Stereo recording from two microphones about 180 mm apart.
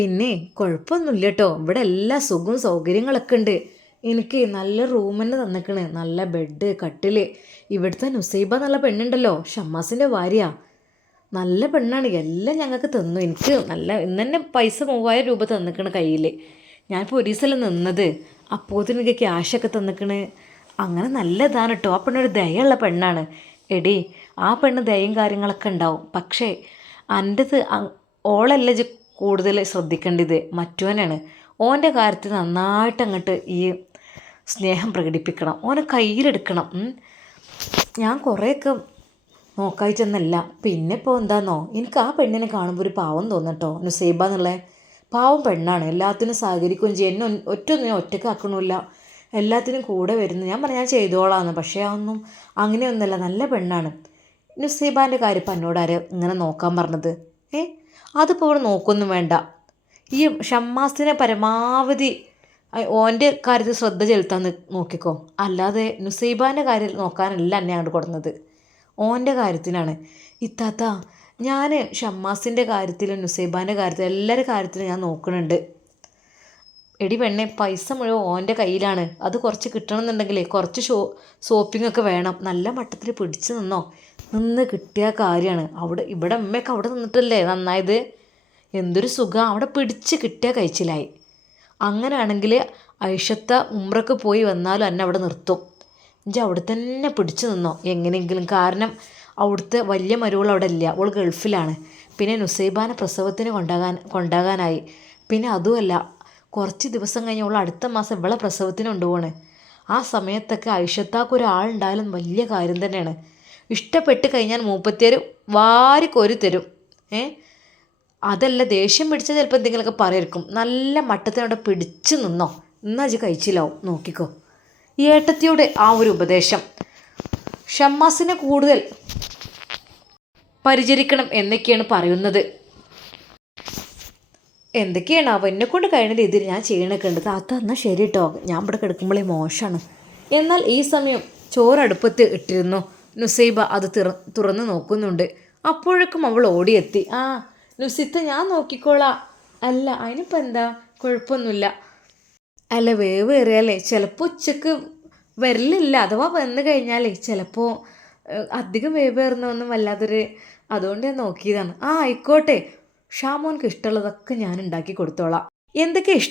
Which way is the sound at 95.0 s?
Centre (ahead or behind).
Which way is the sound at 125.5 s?
5° left (ahead or behind).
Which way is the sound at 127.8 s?
5° right (ahead or behind).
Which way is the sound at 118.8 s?
5° left (ahead or behind).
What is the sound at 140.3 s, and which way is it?
A woman's voice, 25° right (ahead or behind).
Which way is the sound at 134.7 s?
5° right (ahead or behind).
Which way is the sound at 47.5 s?
20° right (ahead or behind).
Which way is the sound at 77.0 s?
5° left (ahead or behind).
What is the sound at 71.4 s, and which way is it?
A woman's voice, 5° right (ahead or behind).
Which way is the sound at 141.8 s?
10° left (ahead or behind).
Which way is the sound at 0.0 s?
10° left (ahead or behind).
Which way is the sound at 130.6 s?
10° right (ahead or behind).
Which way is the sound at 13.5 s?
5° right (ahead or behind).